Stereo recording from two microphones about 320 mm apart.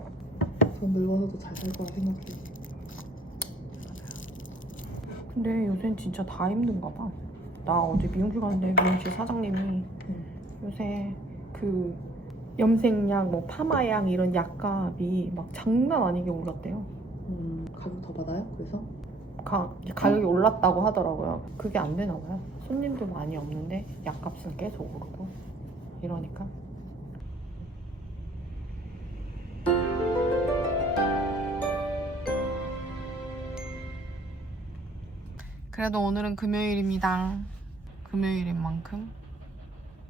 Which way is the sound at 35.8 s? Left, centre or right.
Centre.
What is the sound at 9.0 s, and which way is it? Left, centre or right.
A woman's voice, centre.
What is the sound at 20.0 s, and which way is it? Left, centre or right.
A woman's voice, centre.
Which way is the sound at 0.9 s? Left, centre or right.
Left.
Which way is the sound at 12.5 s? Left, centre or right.
Centre.